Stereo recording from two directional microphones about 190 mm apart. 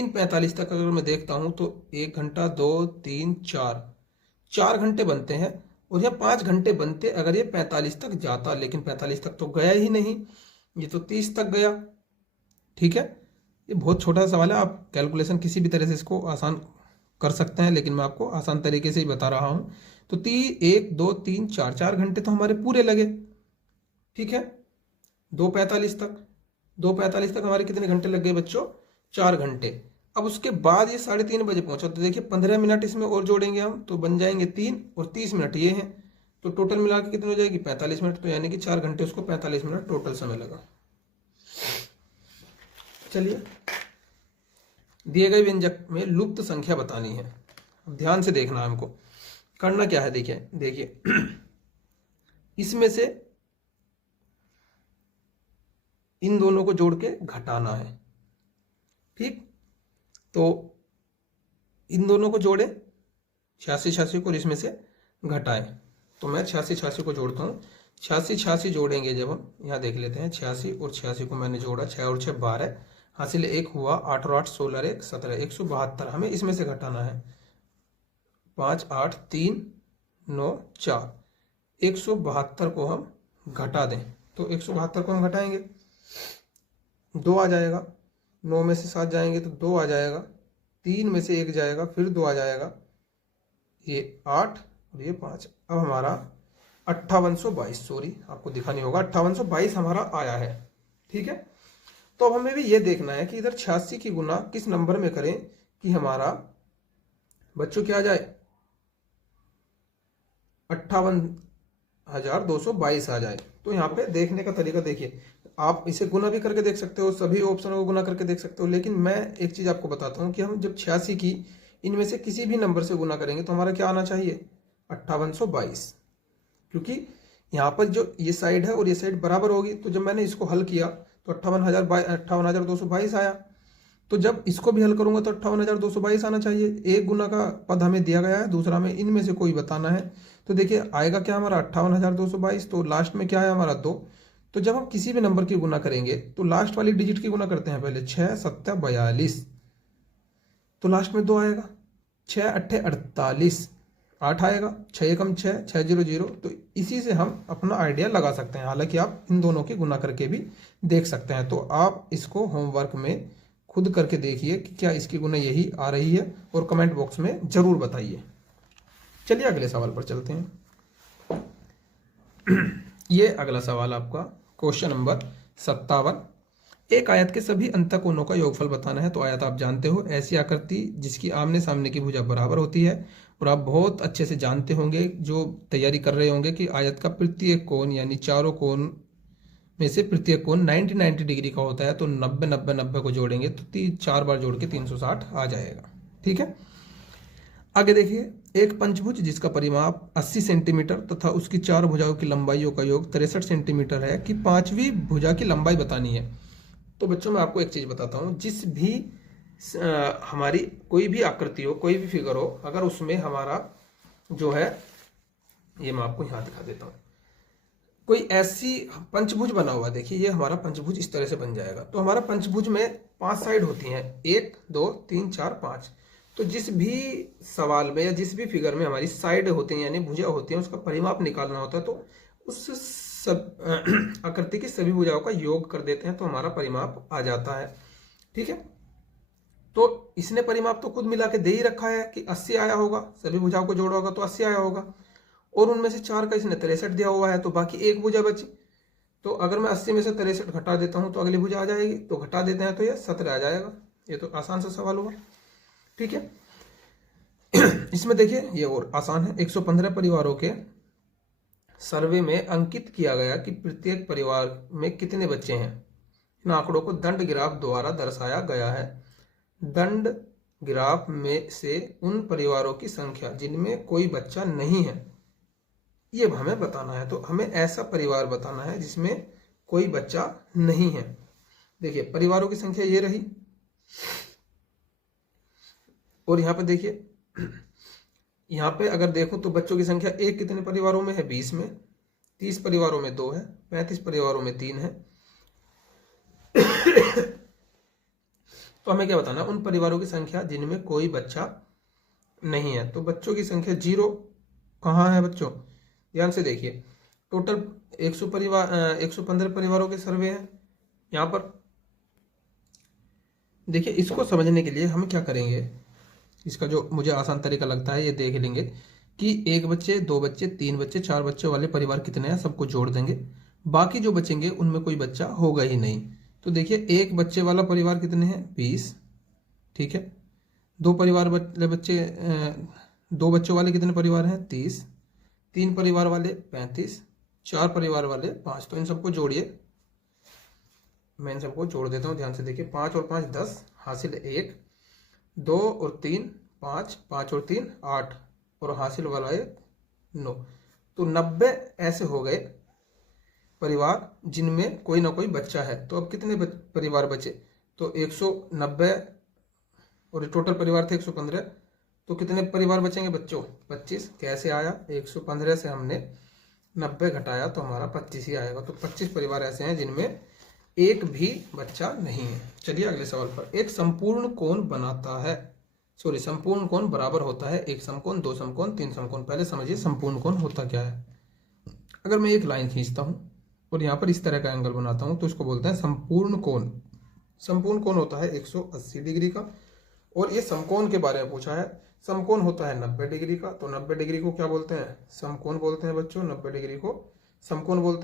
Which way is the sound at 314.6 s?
15° right (ahead or behind).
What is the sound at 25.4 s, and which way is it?
A man's voice, 30° right (ahead or behind).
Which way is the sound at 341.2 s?
20° right (ahead or behind).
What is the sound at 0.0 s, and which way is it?
A man's voice, 30° right (ahead or behind).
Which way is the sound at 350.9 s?
15° right (ahead or behind).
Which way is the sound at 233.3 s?
20° right (ahead or behind).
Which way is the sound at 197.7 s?
35° right (ahead or behind).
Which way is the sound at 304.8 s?
15° right (ahead or behind).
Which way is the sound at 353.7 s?
15° right (ahead or behind).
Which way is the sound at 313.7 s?
10° left (ahead or behind).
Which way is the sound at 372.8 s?
25° right (ahead or behind).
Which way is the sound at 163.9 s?
25° right (ahead or behind).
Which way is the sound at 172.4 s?
10° right (ahead or behind).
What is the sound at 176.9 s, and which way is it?
A man's voice, 40° right (ahead or behind).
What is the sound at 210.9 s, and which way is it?
A man's voice, 5° left (ahead or behind).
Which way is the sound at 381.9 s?
25° right (ahead or behind).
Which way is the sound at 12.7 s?
30° right (ahead or behind).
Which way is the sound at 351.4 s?
15° right (ahead or behind).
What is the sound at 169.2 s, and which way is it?
Speech, 10° right (ahead or behind).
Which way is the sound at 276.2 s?
15° right (ahead or behind).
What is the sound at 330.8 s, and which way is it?
Speech, 30° right (ahead or behind).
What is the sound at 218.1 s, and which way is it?
A man's voice, 30° right (ahead or behind).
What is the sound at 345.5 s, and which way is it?
Speech, 20° right (ahead or behind).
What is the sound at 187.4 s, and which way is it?
Speech, 40° right (ahead or behind).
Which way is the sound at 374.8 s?
30° right (ahead or behind).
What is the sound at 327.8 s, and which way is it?
Speech, 25° right (ahead or behind).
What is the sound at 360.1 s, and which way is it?
Speech, 20° right (ahead or behind).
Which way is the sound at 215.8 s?
10° right (ahead or behind).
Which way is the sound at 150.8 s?
20° right (ahead or behind).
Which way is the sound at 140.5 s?
15° right (ahead or behind).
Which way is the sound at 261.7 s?
20° right (ahead or behind).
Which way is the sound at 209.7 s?
5° left (ahead or behind).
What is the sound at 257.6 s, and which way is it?
Speech, 20° right (ahead or behind).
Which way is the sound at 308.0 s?
20° right (ahead or behind).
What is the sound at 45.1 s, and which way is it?
A man's voice, 30° right (ahead or behind).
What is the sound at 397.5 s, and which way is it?
Speech, 15° right (ahead or behind).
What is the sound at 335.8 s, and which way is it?
Speech, 30° right (ahead or behind).